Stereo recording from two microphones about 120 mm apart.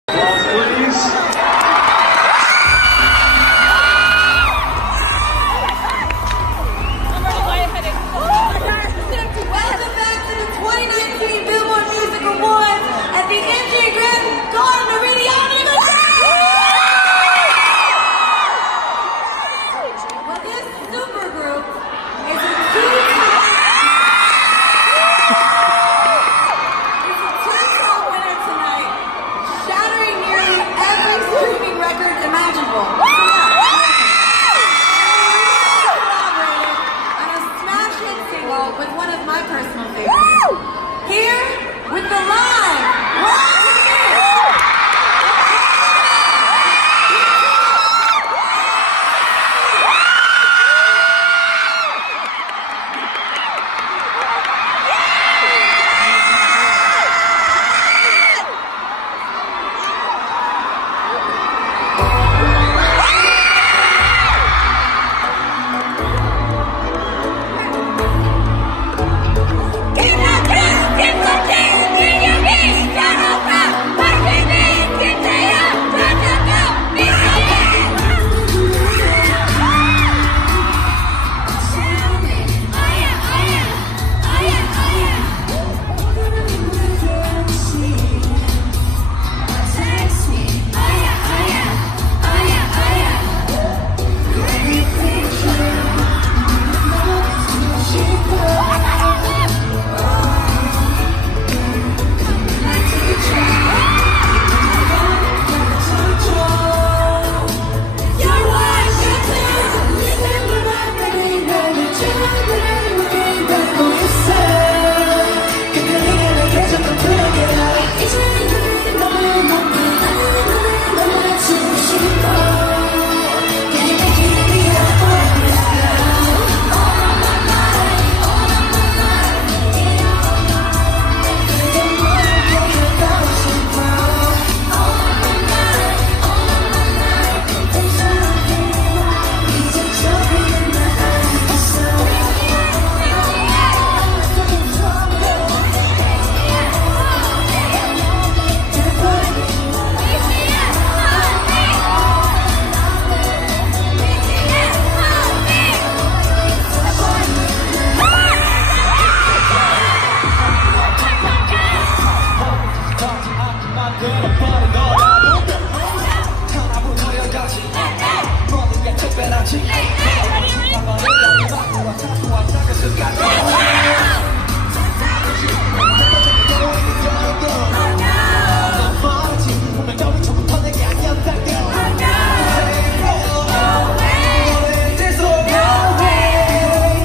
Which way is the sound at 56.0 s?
25° right (ahead or behind).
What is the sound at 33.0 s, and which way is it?
Crowd, 15° left (ahead or behind).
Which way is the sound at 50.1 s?
Centre (ahead or behind).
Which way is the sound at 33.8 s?
20° right (ahead or behind).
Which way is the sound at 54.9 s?
Centre (ahead or behind).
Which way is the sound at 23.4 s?
20° right (ahead or behind).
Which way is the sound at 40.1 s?
20° right (ahead or behind).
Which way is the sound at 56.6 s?
Centre (ahead or behind).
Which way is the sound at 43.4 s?
25° right (ahead or behind).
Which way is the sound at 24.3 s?
25° right (ahead or behind).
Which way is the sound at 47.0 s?
Centre (ahead or behind).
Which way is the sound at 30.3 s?
25° right (ahead or behind).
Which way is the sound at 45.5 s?
25° right (ahead or behind).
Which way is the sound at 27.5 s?
20° right (ahead or behind).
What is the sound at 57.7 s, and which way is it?
Crowd, 25° right (ahead or behind).